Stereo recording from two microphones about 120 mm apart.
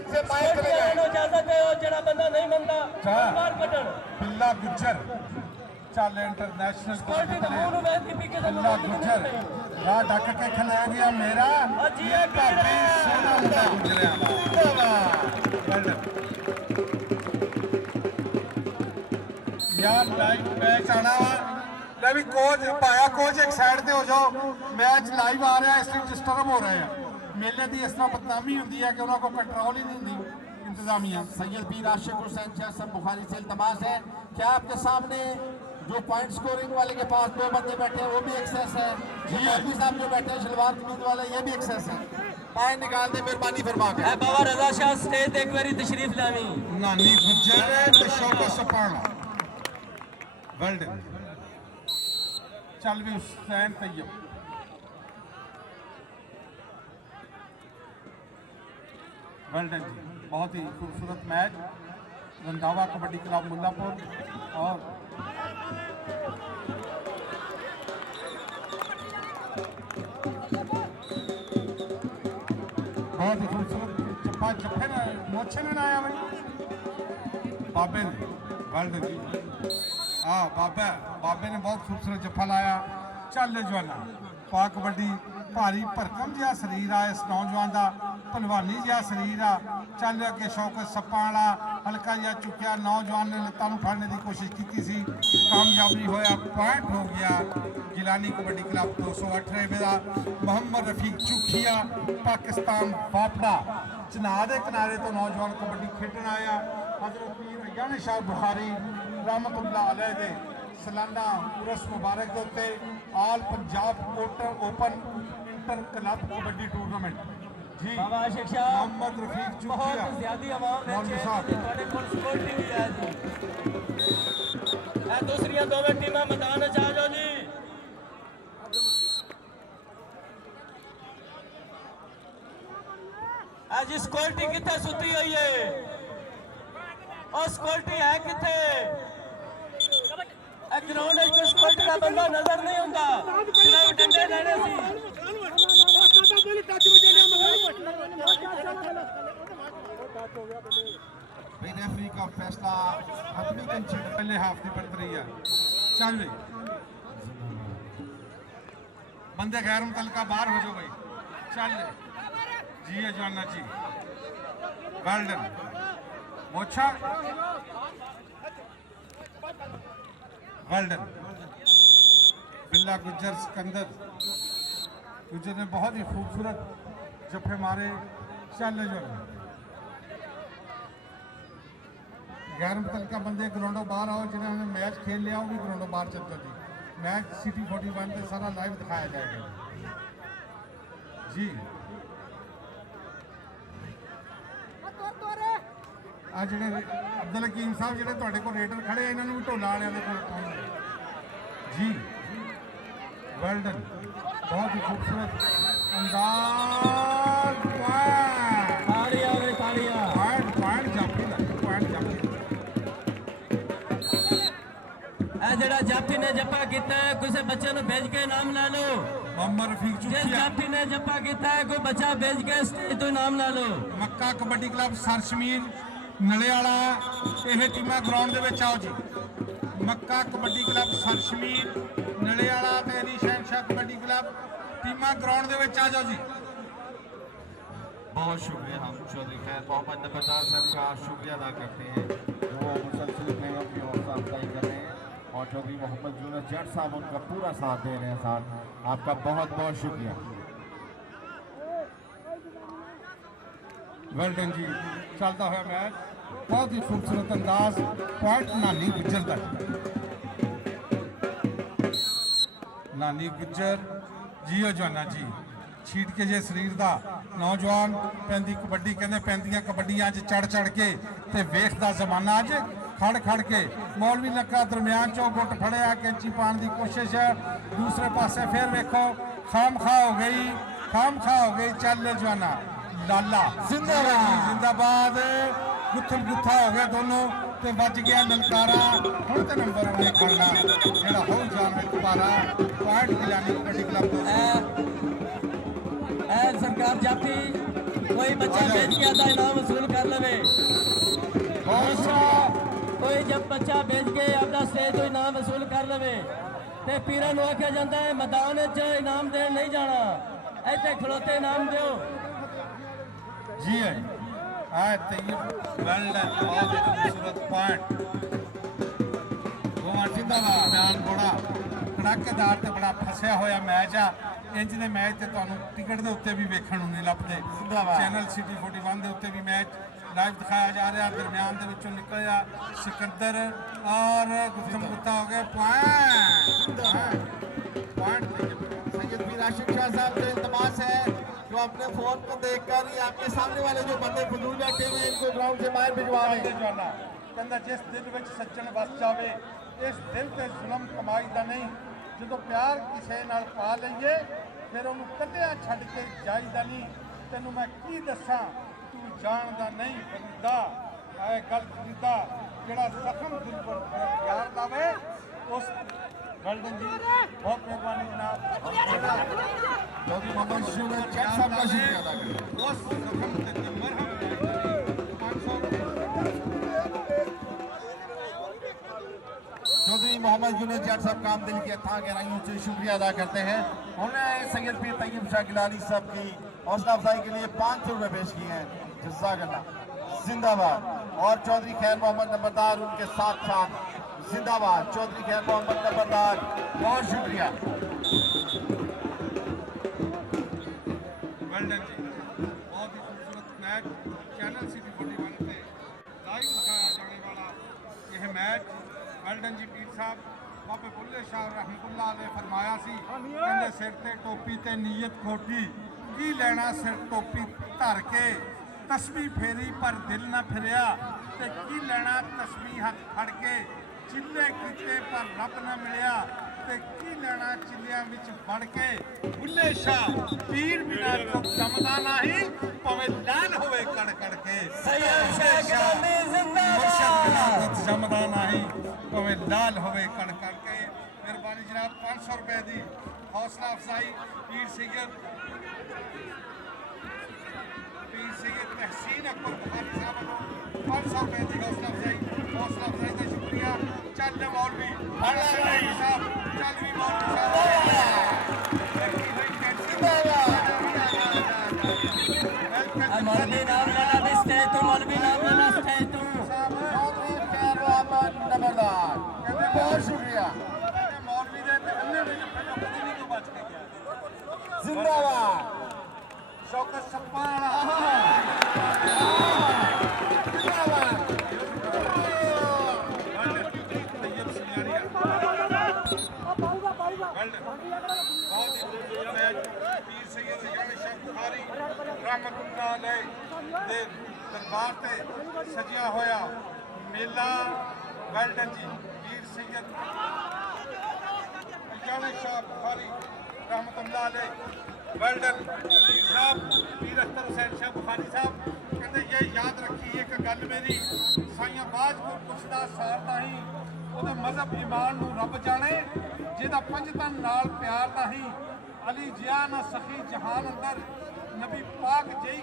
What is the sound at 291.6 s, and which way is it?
Speech, 85° right.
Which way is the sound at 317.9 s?
15° left (ahead or behind).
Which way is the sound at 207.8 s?
40° right (ahead or behind).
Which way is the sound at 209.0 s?
35° right (ahead or behind).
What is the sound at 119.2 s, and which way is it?
A man's voice, 20° left (ahead or behind).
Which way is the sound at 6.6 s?
35° right (ahead or behind).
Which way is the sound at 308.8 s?
35° right (ahead or behind).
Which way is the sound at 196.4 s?
35° right (ahead or behind).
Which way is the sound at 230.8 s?
60° right (ahead or behind).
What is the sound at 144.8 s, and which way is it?
Chatter, 25° right (ahead or behind).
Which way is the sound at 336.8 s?
35° right (ahead or behind).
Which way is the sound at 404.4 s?
30° right (ahead or behind).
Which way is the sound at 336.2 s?
55° right (ahead or behind).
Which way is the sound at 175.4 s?
35° right (ahead or behind).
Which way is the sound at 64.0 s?
5° right (ahead or behind).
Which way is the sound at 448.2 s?
15° right (ahead or behind).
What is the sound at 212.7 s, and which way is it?
Music, 15° right (ahead or behind).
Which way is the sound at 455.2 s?
10° right (ahead or behind).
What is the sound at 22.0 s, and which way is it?
A man's voice, 20° left (ahead or behind).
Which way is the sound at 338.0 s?
5° right (ahead or behind).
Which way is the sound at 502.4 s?
35° left (ahead or behind).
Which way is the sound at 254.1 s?
40° right (ahead or behind).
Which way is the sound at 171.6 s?
25° right (ahead or behind).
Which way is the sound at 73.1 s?
40° right (ahead or behind).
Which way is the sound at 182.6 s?
35° right (ahead or behind).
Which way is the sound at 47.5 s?
30° right (ahead or behind).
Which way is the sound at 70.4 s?
45° left (ahead or behind).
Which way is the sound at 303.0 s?
40° right (ahead or behind).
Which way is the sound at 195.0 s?
35° right (ahead or behind).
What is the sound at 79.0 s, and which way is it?
A man's voice, 10° right (ahead or behind).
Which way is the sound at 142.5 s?
20° left (ahead or behind).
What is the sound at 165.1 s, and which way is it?
Speech, 5° left (ahead or behind).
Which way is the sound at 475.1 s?
15° right (ahead or behind).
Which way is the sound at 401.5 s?
30° right (ahead or behind).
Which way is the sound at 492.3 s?
10° left (ahead or behind).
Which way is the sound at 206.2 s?
40° right (ahead or behind).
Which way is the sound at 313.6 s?
35° right (ahead or behind).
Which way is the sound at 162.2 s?
35° right (ahead or behind).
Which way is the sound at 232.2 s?
25° right (ahead or behind).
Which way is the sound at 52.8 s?
35° right (ahead or behind).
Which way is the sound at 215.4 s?
20° right (ahead or behind).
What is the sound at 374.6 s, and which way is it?
Run, 10° right (ahead or behind).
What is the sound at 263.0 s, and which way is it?
A man's voice, 25° right (ahead or behind).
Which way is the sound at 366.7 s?
40° left (ahead or behind).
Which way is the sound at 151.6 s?
30° right (ahead or behind).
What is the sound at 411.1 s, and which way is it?
A man's voice, 40° right (ahead or behind).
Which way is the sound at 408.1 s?
35° right (ahead or behind).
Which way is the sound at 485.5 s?
15° right (ahead or behind).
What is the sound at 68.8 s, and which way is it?
Run, 45° left (ahead or behind).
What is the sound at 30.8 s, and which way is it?
A man's voice, 45° left (ahead or behind).